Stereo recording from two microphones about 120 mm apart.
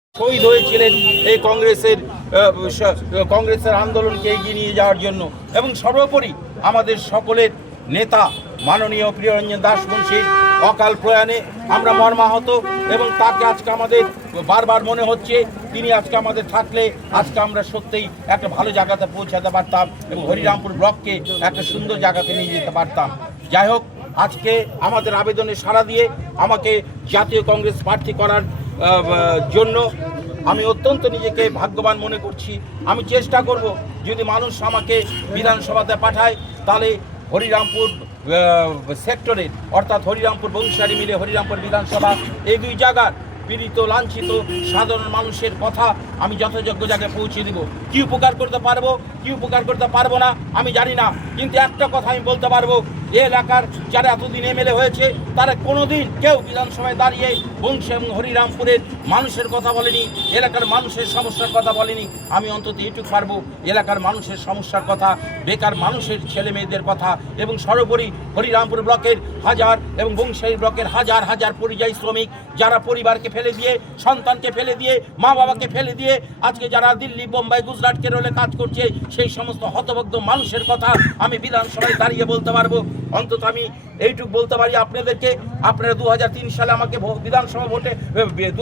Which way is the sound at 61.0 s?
40° right (ahead or behind).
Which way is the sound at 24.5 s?
30° right (ahead or behind).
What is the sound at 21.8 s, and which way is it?
Speech, 40° right (ahead or behind).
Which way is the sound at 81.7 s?
20° right (ahead or behind).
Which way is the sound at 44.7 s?
40° right (ahead or behind).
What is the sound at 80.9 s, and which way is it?
A man's voice, 20° right (ahead or behind).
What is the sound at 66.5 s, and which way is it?
A man's voice, 40° right (ahead or behind).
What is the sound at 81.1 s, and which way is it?
A man's voice, 40° right (ahead or behind).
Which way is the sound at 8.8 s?
35° right (ahead or behind).